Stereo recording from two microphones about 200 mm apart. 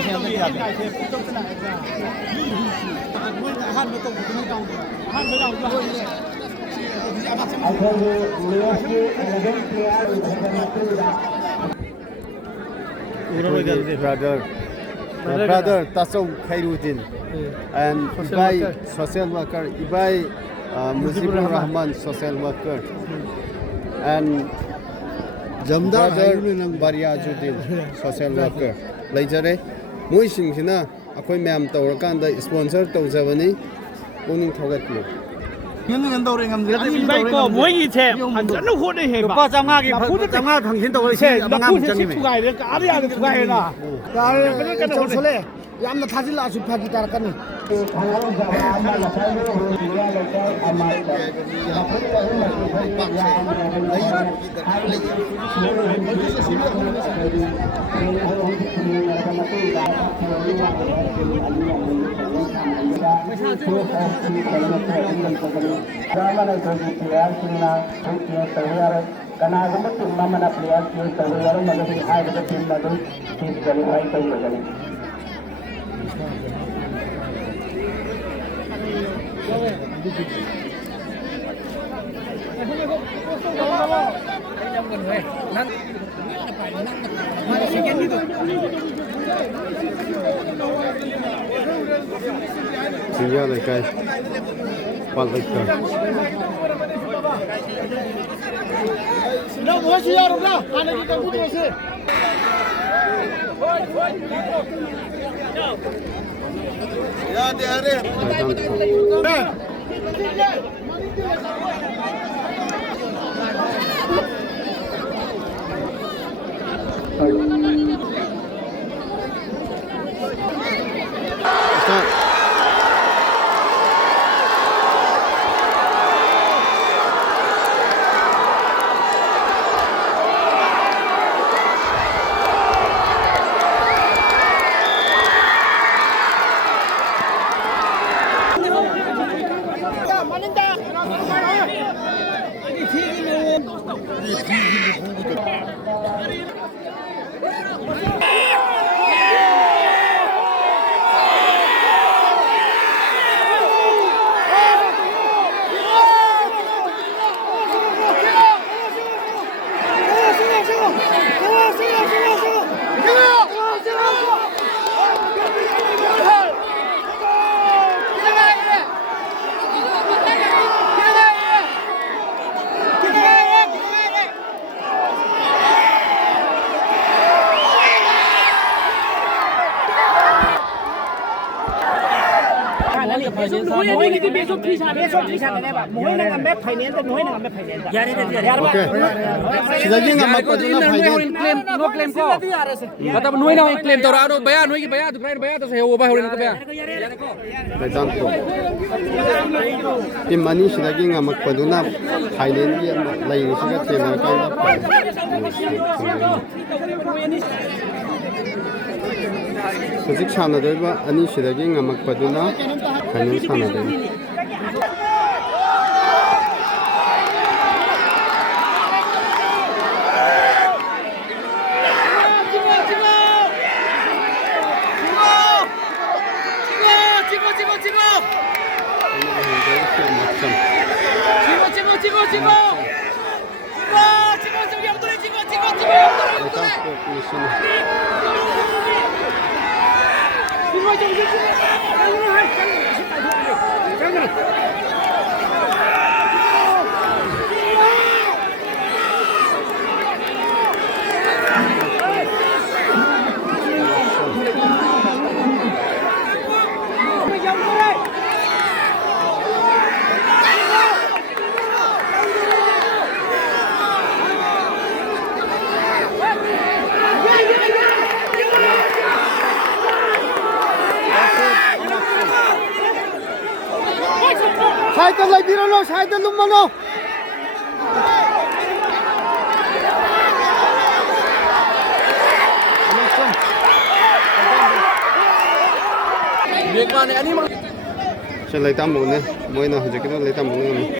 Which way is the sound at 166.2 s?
25° right (ahead or behind).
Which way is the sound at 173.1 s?
30° right (ahead or behind).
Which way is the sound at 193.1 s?
25° left (ahead or behind).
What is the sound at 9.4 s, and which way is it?
Speech, 55° left (ahead or behind).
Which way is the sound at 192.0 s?
10° right (ahead or behind).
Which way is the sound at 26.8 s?
55° left (ahead or behind).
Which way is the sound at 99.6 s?
35° left (ahead or behind).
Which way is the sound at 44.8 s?
15° left (ahead or behind).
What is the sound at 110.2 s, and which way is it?
Speech, 45° right (ahead or behind).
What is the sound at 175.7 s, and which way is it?
Crowd, 40° right (ahead or behind).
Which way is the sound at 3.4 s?
40° left (ahead or behind).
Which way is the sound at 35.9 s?
10° left (ahead or behind).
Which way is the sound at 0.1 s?
10° left (ahead or behind).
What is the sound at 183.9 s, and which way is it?
Speech, 30° right (ahead or behind).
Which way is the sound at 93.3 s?
10° left (ahead or behind).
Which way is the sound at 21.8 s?
20° right (ahead or behind).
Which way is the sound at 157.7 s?
45° right (ahead or behind).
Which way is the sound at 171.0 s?
25° right (ahead or behind).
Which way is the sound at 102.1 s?
60° right (ahead or behind).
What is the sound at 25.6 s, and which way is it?
A man's voice, 45° left (ahead or behind).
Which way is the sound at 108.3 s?
45° right (ahead or behind).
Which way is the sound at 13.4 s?
40° right (ahead or behind).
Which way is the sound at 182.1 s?
10° left (ahead or behind).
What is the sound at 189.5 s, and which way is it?
Speech, 25° left (ahead or behind).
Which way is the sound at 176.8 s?
40° right (ahead or behind).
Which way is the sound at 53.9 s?
55° left (ahead or behind).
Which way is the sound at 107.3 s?
Centre (ahead or behind).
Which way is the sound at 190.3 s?
65° left (ahead or behind).